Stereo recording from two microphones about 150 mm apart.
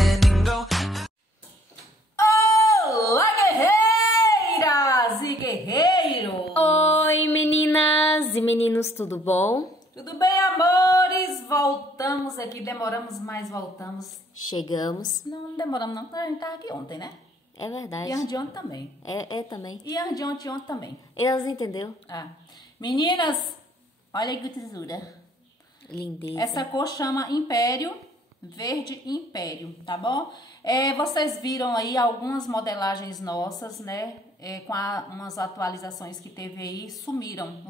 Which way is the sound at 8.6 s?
15° left (ahead or behind).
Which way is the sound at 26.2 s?
25° left (ahead or behind).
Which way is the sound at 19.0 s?
25° left (ahead or behind).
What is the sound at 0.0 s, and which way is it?
Music, centre (ahead or behind).